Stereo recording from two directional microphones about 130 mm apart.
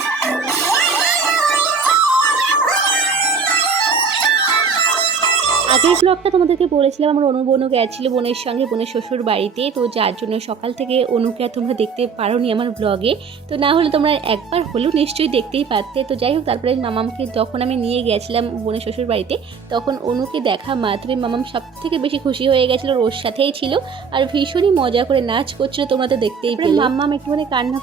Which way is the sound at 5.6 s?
45° right (ahead or behind).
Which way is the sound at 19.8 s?
30° right (ahead or behind).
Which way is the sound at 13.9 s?
45° right (ahead or behind).